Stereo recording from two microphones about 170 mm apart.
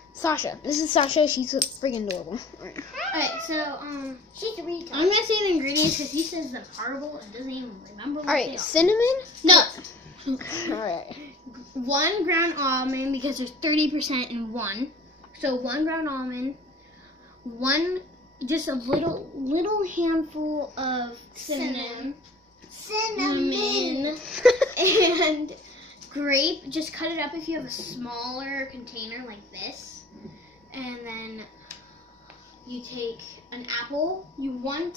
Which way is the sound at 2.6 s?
15° left (ahead or behind).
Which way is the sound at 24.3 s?
Centre (ahead or behind).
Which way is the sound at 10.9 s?
35° left (ahead or behind).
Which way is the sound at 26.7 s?
5° right (ahead or behind).